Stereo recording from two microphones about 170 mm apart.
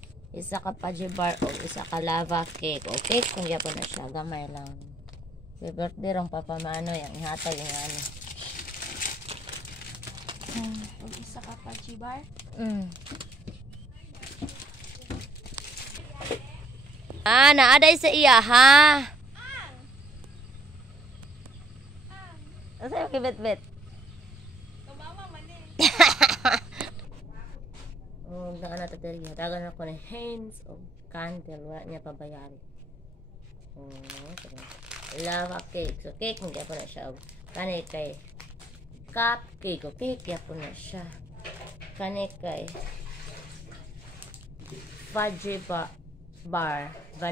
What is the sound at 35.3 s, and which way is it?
A woman's voice, 5° left (ahead or behind).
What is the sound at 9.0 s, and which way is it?
Crumpling, 50° left (ahead or behind).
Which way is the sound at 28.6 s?
10° left (ahead or behind).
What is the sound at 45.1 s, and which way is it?
A woman's voice, 15° left (ahead or behind).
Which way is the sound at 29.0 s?
10° left (ahead or behind).